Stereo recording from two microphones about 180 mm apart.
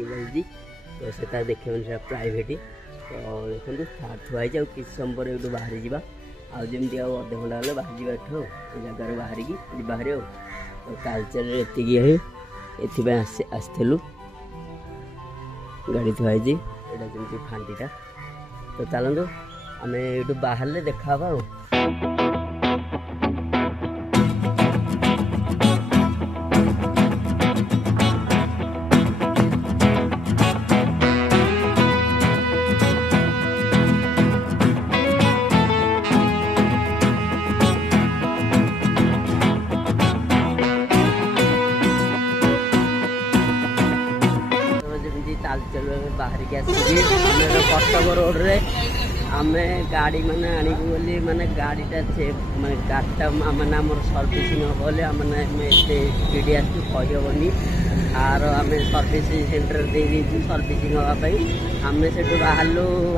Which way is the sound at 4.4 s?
Centre (ahead or behind).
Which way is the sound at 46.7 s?
20° left (ahead or behind).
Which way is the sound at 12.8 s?
5° right (ahead or behind).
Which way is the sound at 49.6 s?
Centre (ahead or behind).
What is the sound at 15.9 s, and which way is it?
Speech, centre (ahead or behind).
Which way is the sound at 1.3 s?
Centre (ahead or behind).